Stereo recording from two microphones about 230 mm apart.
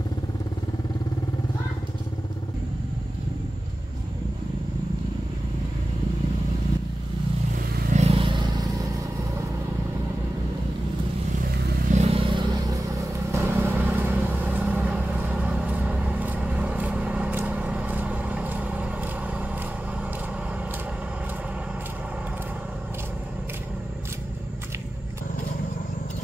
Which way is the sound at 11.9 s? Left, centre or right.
Right.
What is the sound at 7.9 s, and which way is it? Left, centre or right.
Vehicle, right.